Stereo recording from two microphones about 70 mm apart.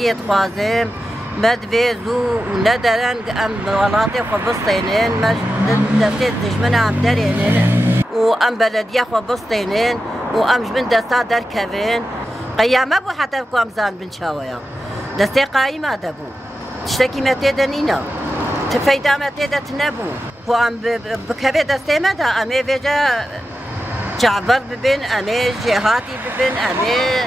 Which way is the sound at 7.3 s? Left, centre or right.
Right.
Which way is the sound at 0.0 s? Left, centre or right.
Centre.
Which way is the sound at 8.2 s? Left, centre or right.
Centre.